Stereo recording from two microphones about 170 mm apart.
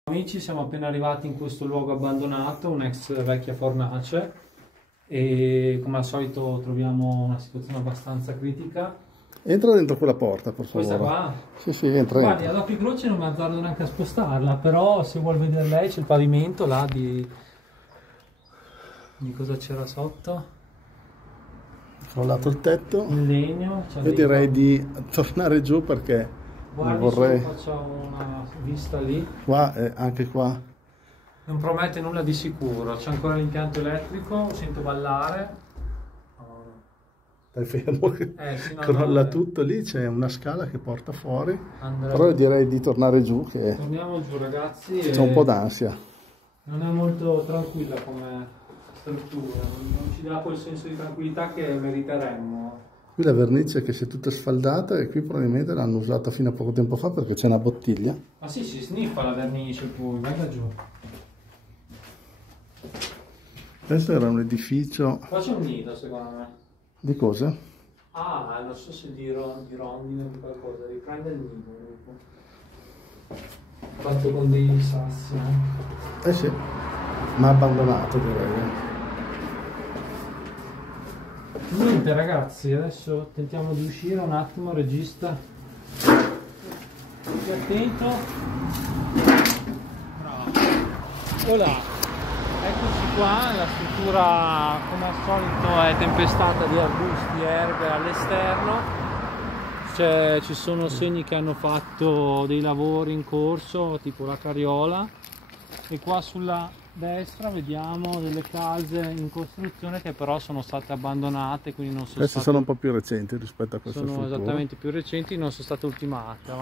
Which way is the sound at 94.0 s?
5° right (ahead or behind).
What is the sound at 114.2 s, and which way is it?
Speech, centre (ahead or behind).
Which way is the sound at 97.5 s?
5° right (ahead or behind).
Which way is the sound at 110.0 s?
5° left (ahead or behind).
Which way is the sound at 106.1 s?
25° right (ahead or behind).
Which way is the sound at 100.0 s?
30° right (ahead or behind).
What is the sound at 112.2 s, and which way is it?
Speech, 20° right (ahead or behind).